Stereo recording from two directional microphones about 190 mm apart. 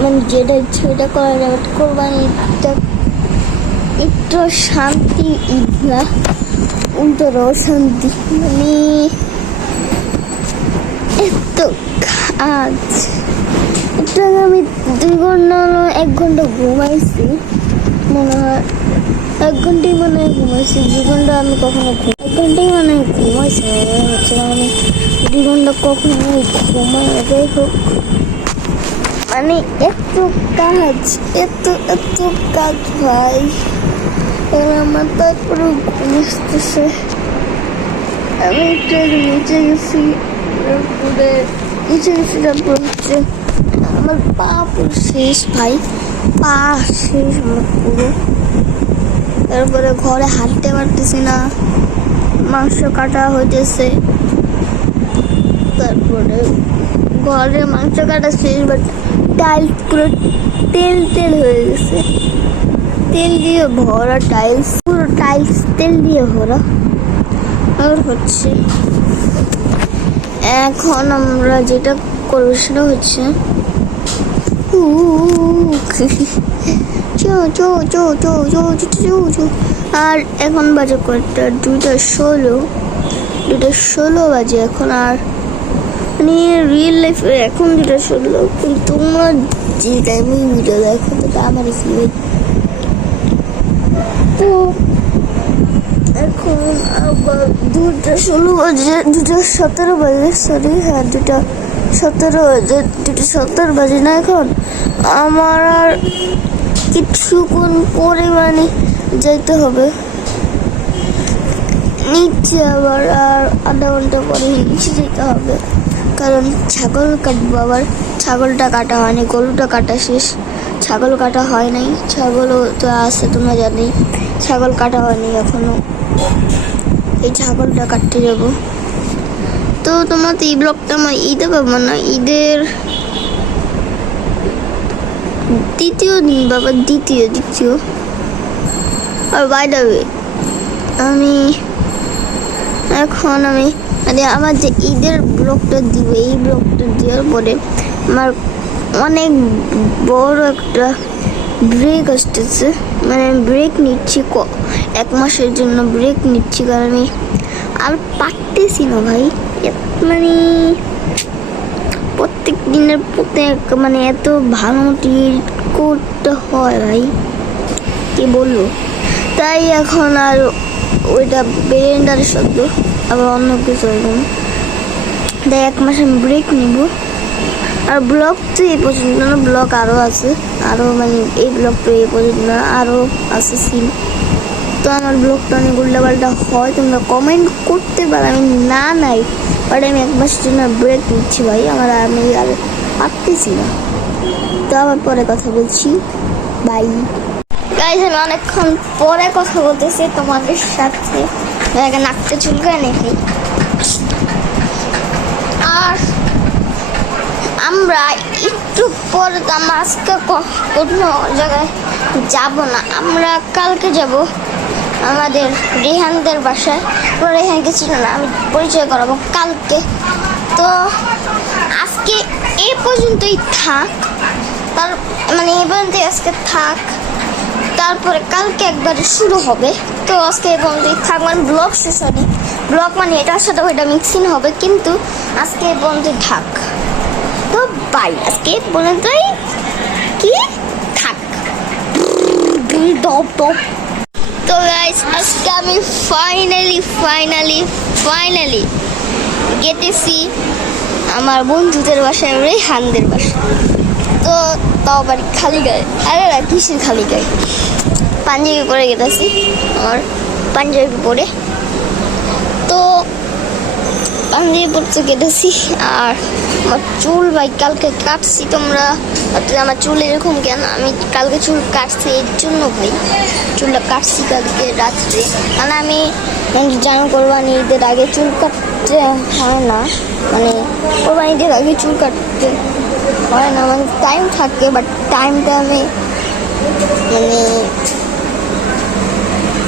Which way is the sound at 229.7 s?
5° left (ahead or behind).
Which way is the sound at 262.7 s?
30° left (ahead or behind).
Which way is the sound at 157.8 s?
15° left (ahead or behind).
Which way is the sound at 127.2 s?
10° left (ahead or behind).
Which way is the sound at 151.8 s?
20° left (ahead or behind).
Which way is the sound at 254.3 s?
5° left (ahead or behind).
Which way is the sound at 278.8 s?
20° left (ahead or behind).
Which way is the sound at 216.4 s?
10° left (ahead or behind).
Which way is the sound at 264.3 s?
30° left (ahead or behind).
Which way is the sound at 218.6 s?
10° left (ahead or behind).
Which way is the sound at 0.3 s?
30° left (ahead or behind).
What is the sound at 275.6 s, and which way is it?
Speech, 15° left (ahead or behind).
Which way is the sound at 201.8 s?
Centre (ahead or behind).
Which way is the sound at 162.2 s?
10° left (ahead or behind).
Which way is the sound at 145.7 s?
10° left (ahead or behind).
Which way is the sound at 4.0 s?
5° right (ahead or behind).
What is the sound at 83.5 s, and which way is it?
Speech, 5° left (ahead or behind).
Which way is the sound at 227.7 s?
Centre (ahead or behind).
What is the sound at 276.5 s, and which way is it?
Speech, 35° left (ahead or behind).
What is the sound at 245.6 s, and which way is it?
Speech, 15° left (ahead or behind).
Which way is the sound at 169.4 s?
10° left (ahead or behind).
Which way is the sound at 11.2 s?
10° left (ahead or behind).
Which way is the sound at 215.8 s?
5° right (ahead or behind).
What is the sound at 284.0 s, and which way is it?
Speech, 20° left (ahead or behind).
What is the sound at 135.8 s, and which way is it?
Speech, 5° left (ahead or behind).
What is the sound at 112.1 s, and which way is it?
Speech, 10° left (ahead or behind).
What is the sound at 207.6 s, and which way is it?
Speech, 10° right (ahead or behind).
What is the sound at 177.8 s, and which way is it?
Speech, 5° left (ahead or behind).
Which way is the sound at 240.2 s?
10° left (ahead or behind).